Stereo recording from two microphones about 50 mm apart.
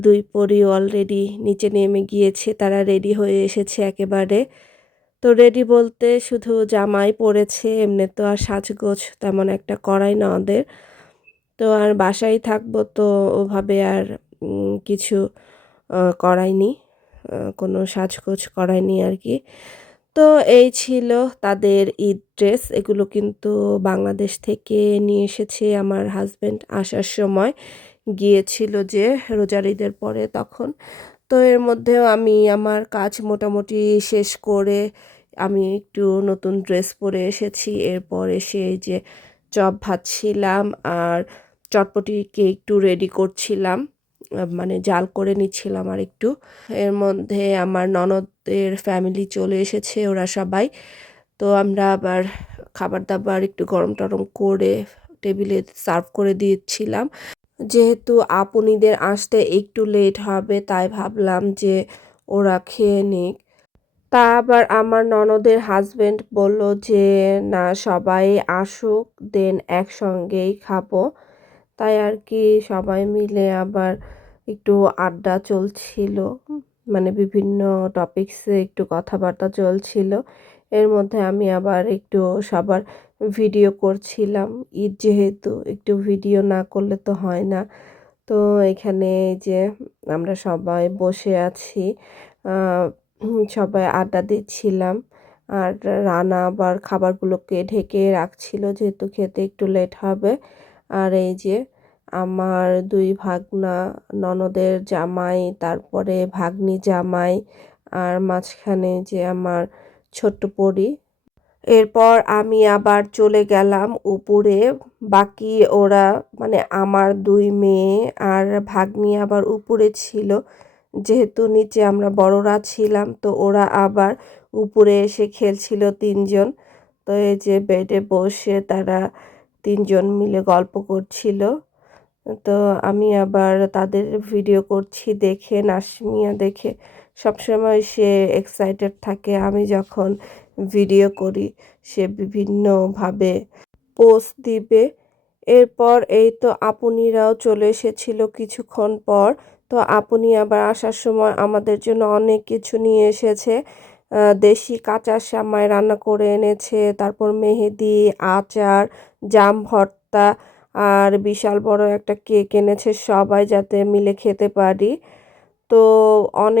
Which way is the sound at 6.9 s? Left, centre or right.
Left.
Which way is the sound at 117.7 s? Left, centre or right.
Left.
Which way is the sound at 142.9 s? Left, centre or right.
Left.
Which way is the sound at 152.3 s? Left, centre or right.
Left.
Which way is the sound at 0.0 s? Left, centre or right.
Left.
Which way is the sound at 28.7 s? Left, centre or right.
Left.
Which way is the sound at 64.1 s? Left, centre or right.
Centre.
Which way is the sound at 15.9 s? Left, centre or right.
Left.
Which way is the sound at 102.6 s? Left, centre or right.
Centre.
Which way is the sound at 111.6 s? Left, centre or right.
Left.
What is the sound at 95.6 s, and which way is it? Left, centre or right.
Speech, centre.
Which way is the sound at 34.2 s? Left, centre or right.
Left.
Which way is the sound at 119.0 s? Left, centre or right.
Left.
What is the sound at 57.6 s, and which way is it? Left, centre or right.
Speech, left.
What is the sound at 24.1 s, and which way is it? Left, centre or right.
Speech, left.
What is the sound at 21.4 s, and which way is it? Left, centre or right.
Speech, left.